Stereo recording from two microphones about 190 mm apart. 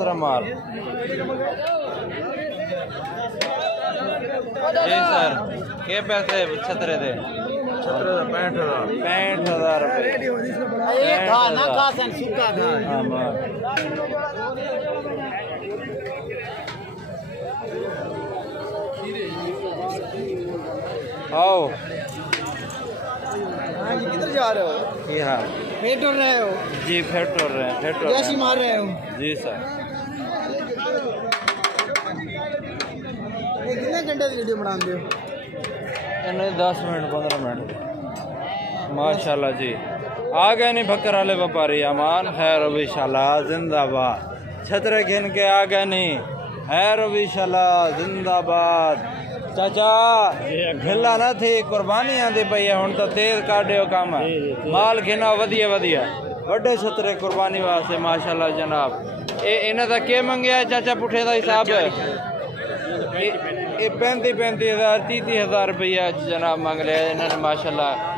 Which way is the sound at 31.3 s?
65° left (ahead or behind).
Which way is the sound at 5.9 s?
5° left (ahead or behind).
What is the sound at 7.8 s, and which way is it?
A man's voice, 15° left (ahead or behind).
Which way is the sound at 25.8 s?
30° right (ahead or behind).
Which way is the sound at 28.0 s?
25° right (ahead or behind).